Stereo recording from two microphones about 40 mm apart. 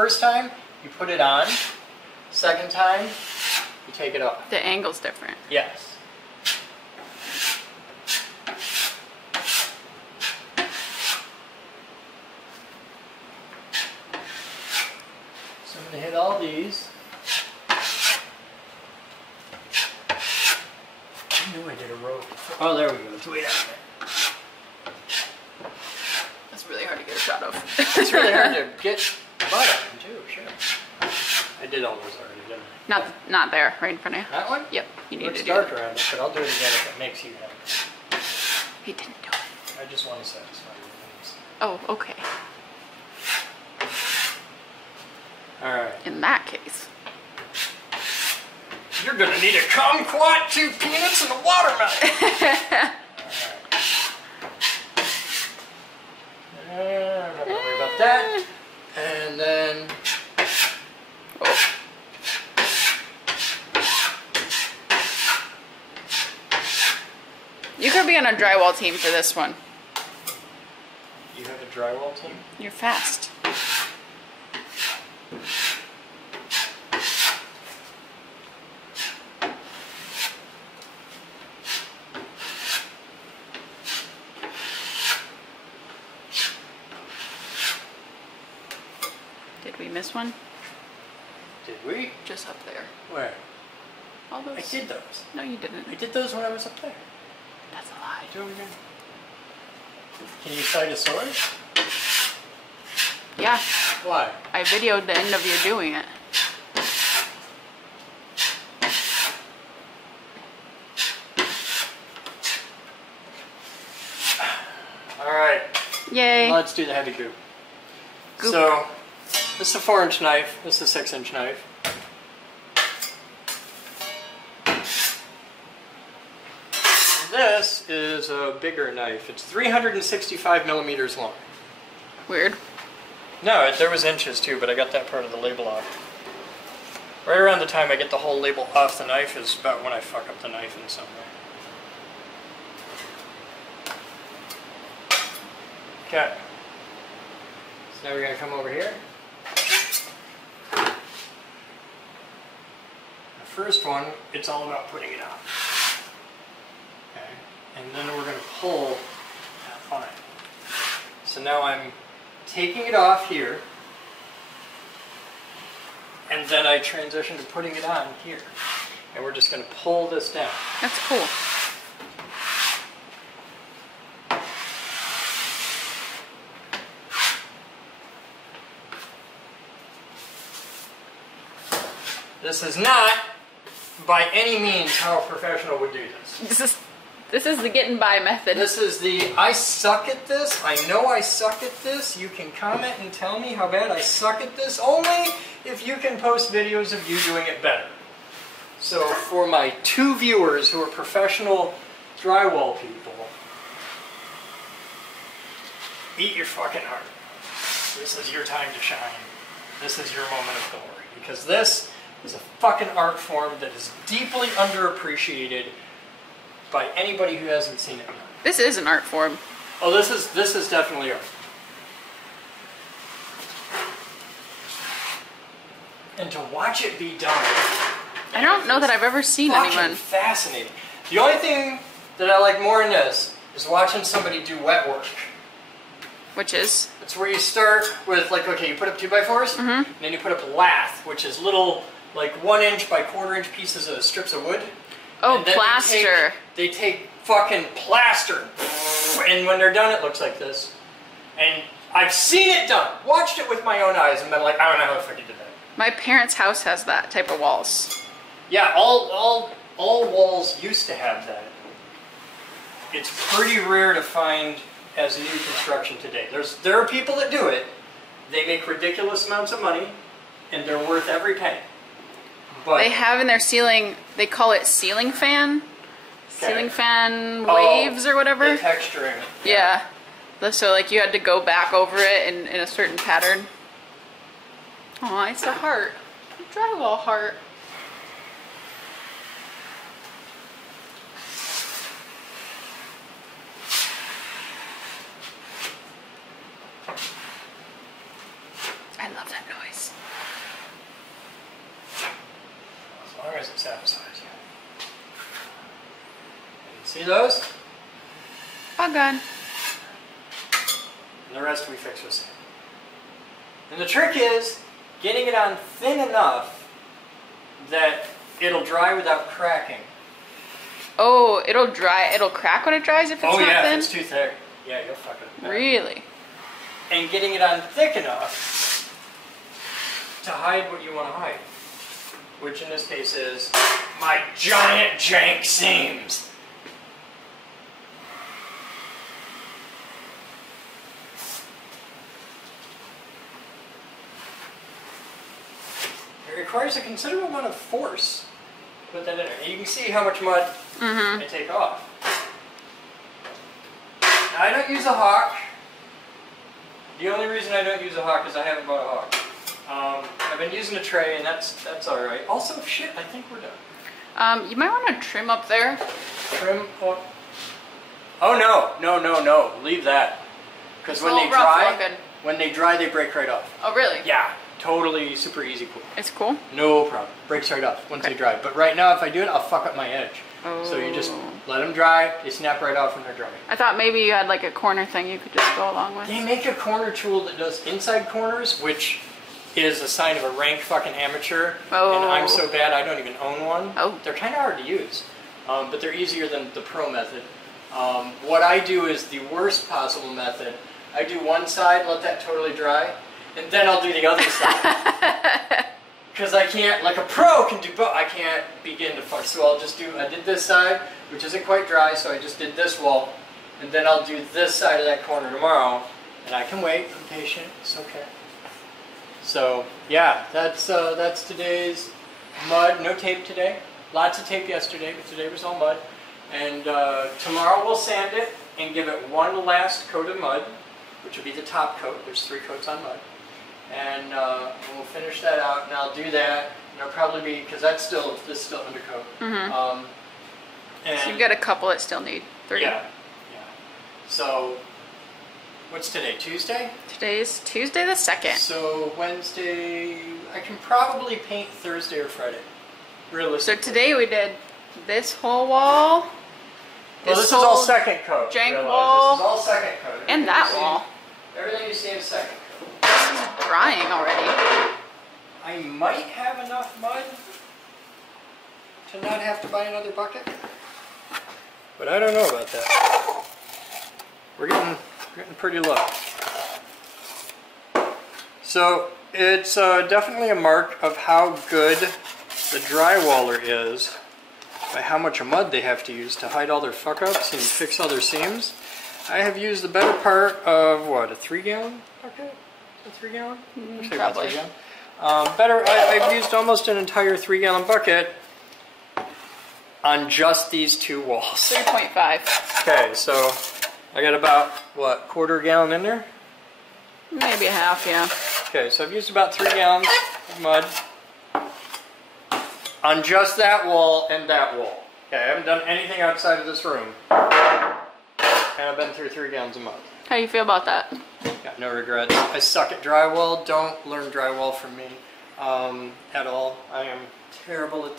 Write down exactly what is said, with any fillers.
First time, you put it on. Second time, you take it off. The angle's different. Yes. So I'm going to hit all these. I knew I did a rope. Oh, there we go. It's way down there. That's really hard to get a shot of. It's really hard to get butt on too, sure. I did all those already, didn't I? Not, yeah. Not there, right in front of you. That one? Yep. You need to do it. Looks dark around it, but I'll do it again if it makes you happy. He didn't do it. I just want to satisfy your needs. Oh, okay. Alright. In that case. You're gonna need a kumquat, two peanuts, and a watermelon. Alright. Uh, I'm not gonna worry about that. And then... Oh. You could be on a drywall team for this one. You have a drywall team? You're fast. Did we miss one? Did we? Just up there. Where? All those. I did those. No, you didn't. I did those when I was up there. That's a lie. Do it again. Can you sight a sword? Yeah. Why? I videoed the end of you doing it. Alright. Yay. Let's do the heavy goop. Goop. So, this is a four inch knife, this is a six inch knife. This is a bigger knife. It's three hundred sixty-five millimeters long. Weird. No, it, there was inches too, but I got that part of the label off. Right around the time I get the whole label off the knife is about when I fuck up the knife in some way. Okay. So now we're going to come over here. The first one, it's all about putting it on. And then we're going to pull on it. So now I'm taking it off here, and then I transition to putting it on here. And we're just going to pull this down. That's cool. This is not, by any means, how a professional would do this. This is... This is the getting by method. This is the, I suck at this, I know I suck at this, you can comment and tell me how bad I suck at this, only if you can post videos of you doing it better. So for my two viewers who are professional drywall people, eat your fucking heart. This is your time to shine. This is your moment of glory. Because this is a fucking art form that is deeply underappreciated by anybody who hasn't seen it yet. This is an art form. Oh, this is this is definitely art. And to watch it be done, I don't know that I've ever seen anyone. Fascinating. The only thing that I like more in this is watching somebody do wet work. Which is? It's where you start with, like, okay, you put up two by fours, mm-hmm. and then you put up lath, which is little, like, one inch by quarter inch pieces of strips of wood. Oh, and then plaster. They take, they take fucking plaster, and when they're done, it looks like this. And I've seen it done, watched it with my own eyes, and been like, I don't know how the fuck you did that. My parents' house has that type of walls. Yeah, all all all walls used to have that. It's pretty rare to find as new construction today. There's there are people that do it. They make ridiculous amounts of money. and they're worth every penny. But they have in their ceiling, they call it ceiling fan, okay. ceiling fan waves oh, or whatever. The texturing. Yeah. yeah. So like you had to go back over it in, in a certain pattern. Oh, it's a heart. A drywall heart. I love that noise. As long as it satisfies you. You see those? All gone. And the rest we fix with sand. And the trick is getting it on thin enough that it'll dry without cracking. Oh, it'll dry, it'll crack when it dries if it's oh, not yeah, thin? Oh yeah, if it's too thick. Yeah, you'll fuck it up. Really? And getting it on thick enough to hide what you want to hide. Which in this case is my giant jank seams. It requires a considerable amount of force to put that in there. And you can see how much mud mm-hmm. I take off. Now I don't use a hawk. The only reason I don't use a hawk is I haven't bought a hawk. Um, I've been using a tray, and that's that's all right. Also, shit, I think we're done. Um, you might want to trim up there. Trim up. Oh no, no, no, no! Leave that. Because when they dry, looking. when they dry, they break right off. Oh really? Yeah, totally, super easy. Cool. It's cool. No problem. Breaks right off once okay. they dry. But right now, if I do it, I'll fuck up my edge. Oh. So you just let them dry. They snap right off when they're dry. I thought maybe you had like a corner thing you could just go along with. They make a corner tool that does inside corners, which is a sign of a rank fucking amateur, oh. and I'm so bad I don't even own one. Oh. They're kind of hard to use, um, but they're easier than the pro method. Um, what I do is the worst possible method. I do one side, let that totally dry, and then I'll do the other side. Because I can't, like a pro can do both, I can't begin to fuck, so I'll just do, I did this side, which isn't quite dry, so I just did this wall, and then I'll do this side of that corner tomorrow, and I can wait, I'm patient, it's okay. So yeah, that's uh, that's today's mud. No tape today. Lots of tape yesterday, but today was all mud. And uh, tomorrow we'll sand it and give it one last coat of mud, which will be the top coat. There's three coats on mud, and uh, we'll finish that out. And I'll do that. And it'll probably be because that's still this is still undercoat. Mm-hmm. um, and so you've got a couple that still need three. Yeah, yeah. So. What's today? Tuesday? Today's Tuesday the second. So Wednesday, I can probably paint Thursday or Friday. Realistically. So today we did this whole wall. Well, this, this is all second coat. Jank wall. This is all second coat. Everything and that wall. See, everything you see is second coat. This is drying already. I might have enough mud to not have to buy another bucket, but I don't know about that. We're getting. Getting pretty low. So it's uh, definitely a mark of how good the drywaller is by how much mud they have to use to hide all their fuck-ups and fix all their seams. I have used the better part of, what, a three-gallon bucket? A three-gallon? Mm, probably. Three um, better, I, I've used almost an entire three-gallon bucket on just these two walls. three point five. Okay, so I got about, what, quarter gallon in there? Maybe a half, yeah. Okay, so I've used about three gallons of mud on just that wall and that wall. Okay, I haven't done anything outside of this room. And I've been through three gallons of mud. How do you feel about that? Got no regrets. I suck at drywall. Don't learn drywall from me um, at all. I am terrible at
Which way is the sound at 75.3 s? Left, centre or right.
Centre.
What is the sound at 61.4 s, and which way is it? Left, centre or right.
Dog, centre.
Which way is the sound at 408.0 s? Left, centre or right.
Centre.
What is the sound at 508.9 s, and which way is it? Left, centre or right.
Speech, left.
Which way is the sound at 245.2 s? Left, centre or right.
Centre.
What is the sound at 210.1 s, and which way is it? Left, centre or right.
Speech, centre.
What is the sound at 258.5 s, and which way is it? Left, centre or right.
Speech, centre.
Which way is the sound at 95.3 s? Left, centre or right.
Left.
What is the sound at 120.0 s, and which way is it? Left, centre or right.
Speech, left.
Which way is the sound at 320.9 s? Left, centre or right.
Centre.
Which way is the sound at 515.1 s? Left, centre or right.
Centre.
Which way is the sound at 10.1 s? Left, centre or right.
Centre.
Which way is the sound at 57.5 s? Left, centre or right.
Left.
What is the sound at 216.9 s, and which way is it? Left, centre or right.
Speech, right.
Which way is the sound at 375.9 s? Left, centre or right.
Left.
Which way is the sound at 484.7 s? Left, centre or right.
Centre.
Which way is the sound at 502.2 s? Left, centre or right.
Centre.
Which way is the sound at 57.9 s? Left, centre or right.
Centre.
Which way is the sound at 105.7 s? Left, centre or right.
Centre.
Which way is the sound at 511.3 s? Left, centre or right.
Centre.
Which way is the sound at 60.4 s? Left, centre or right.
Centre.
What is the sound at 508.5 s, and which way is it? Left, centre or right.
Filing, left.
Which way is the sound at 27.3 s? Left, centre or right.
Centre.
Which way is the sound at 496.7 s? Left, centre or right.
Centre.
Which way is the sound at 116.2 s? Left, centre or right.
Left.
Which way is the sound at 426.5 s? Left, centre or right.
Centre.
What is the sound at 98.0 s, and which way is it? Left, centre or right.
Speech, centre.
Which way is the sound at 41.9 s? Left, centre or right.
Centre.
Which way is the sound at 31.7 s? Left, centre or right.
Centre.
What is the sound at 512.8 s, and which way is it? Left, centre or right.
Cutlery, left.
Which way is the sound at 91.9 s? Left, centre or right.
Left.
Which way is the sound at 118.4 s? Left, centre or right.
Centre.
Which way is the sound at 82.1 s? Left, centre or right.
Centre.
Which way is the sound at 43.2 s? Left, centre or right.
Centre.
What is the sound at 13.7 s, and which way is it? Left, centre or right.
Rub, centre.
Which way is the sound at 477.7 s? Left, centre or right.
Centre.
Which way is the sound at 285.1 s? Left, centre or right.
Centre.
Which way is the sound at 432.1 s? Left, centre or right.
Centre.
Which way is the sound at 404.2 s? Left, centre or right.
Centre.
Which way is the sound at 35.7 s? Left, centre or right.
Centre.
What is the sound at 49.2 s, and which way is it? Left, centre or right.
Speech, centre.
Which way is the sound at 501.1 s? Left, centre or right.
Left.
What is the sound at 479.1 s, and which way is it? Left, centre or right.
Speech, left.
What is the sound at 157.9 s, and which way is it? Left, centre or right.
Speech, centre.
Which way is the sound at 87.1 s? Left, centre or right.
Centre.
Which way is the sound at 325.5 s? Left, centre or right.
Centre.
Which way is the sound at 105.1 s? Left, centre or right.
Centre.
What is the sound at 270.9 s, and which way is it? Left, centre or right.
A man's voice, centre.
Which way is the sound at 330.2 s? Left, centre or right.
Centre.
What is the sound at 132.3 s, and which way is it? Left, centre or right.
Speech, centre.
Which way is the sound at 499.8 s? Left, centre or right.
Left.